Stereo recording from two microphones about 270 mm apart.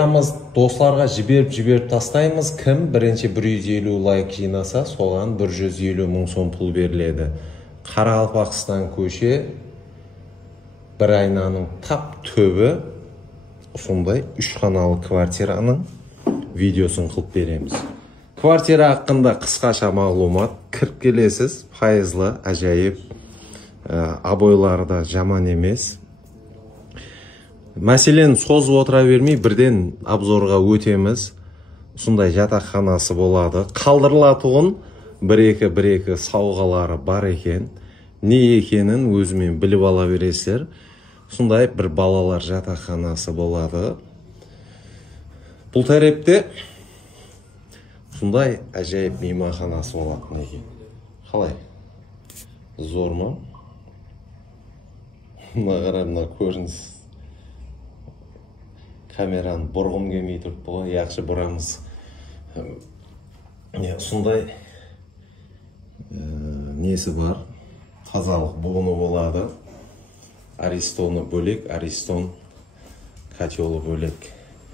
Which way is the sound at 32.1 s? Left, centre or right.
Centre.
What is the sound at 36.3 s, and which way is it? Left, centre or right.
Speech, right.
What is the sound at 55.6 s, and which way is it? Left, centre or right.
Speech, left.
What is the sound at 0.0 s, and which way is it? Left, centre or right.
A man's voice, centre.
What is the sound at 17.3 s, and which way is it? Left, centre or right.
Speech, right.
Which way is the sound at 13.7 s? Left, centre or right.
Centre.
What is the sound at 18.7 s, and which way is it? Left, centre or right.
A man's voice, centre.